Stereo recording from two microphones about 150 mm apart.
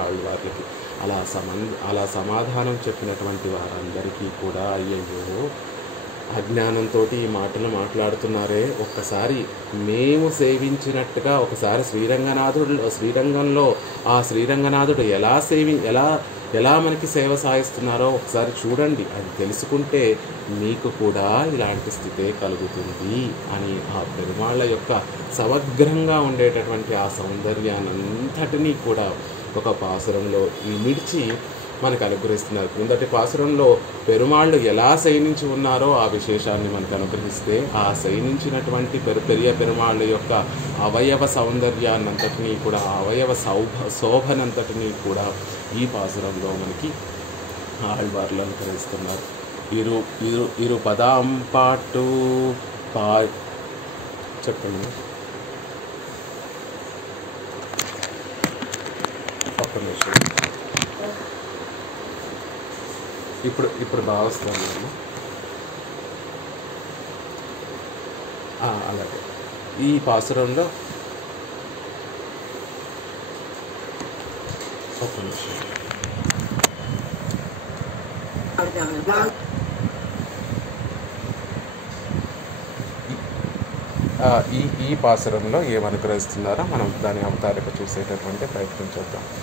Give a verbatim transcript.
వాళ్ళు వాళ్ళకి అలా సమంద అలా సమాధానం చెప్పినటువంటి వారందరికీ కూడా అయ్యయ్యో అజ్ఞానంతో ఈ మాటలు మాట్లాడుతున్నారే, ఒక్కసారి మేము సేవించినట్టుగా ఒకసారి శ్రీరంగనాథుడు శ్రీరంగంలో ఆ శ్రీరంగనాథుడు ఎలా సేవి ఎలా ఎలా మనకి సేవ సాగిస్తున్నారో ఒకసారి చూడండి, అది తెలుసుకుంటే మీకు కూడా ఇలాంటి స్థితే కలుగుతుంది అని ఆ పెరుమాళ్ళ యొక్క సమగ్రంగా ఉండేటటువంటి ఆ సౌందర్యానంతటినీ కూడా ఒక పాసురంలో ఇమిడ్చి మనకు అనుగ్రహిస్తున్నారు. ముందటి పాసురంలో పెరుమాళ్ళు ఎలా శయనించి ఉన్నారో ఆ విశేషాన్ని మనకు అనుగ్రహిస్తే, ఆ శయనించినటువంటి పెరు పెరియ పెరుమాళ్ళ యొక్క అవయవ సౌందర్యాన్నంతటినీ కూడా అవయవ సౌభ శోభనంతటినీ కూడా ఈ పాసురంలో మనకి ఆళ్వార్లు అనుగ్రహిస్తున్నారు. ఇరు ఇరు ఇరు పదాం పాటు పా చెప్పండి ఒక్క నిమిషం. ఇప్పుడు ఇప్పుడు బాగా వస్తాను నేను అలాగే ఈ పాసురంలో ఒక నిమిషం ఈ ఈ పాసురంలో ఏమనుగ్రహిస్తున్నారో మనం దాని అవతారిక చూసేటటువంటి ప్రయత్నం చేద్దాం.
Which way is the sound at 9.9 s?
60° left (ahead or behind).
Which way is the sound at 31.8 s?
65° left (ahead or behind).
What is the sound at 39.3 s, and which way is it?
Speech, 55° left (ahead or behind).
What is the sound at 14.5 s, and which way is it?
Speech, 50° left (ahead or behind).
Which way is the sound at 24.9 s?
65° left (ahead or behind).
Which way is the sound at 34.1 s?
60° left (ahead or behind).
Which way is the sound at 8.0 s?
65° left (ahead or behind).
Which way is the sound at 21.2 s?
65° left (ahead or behind).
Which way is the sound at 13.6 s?
65° left (ahead or behind).